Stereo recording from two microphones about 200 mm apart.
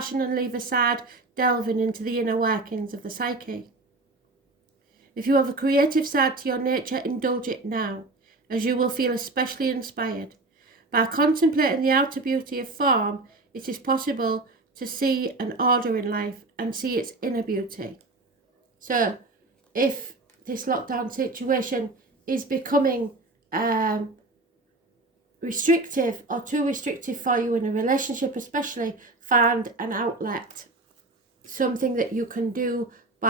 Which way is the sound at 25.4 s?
40° right (ahead or behind).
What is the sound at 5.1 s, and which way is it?
Speech, 45° right (ahead or behind).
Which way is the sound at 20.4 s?
45° right (ahead or behind).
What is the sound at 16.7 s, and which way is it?
Speech, 45° right (ahead or behind).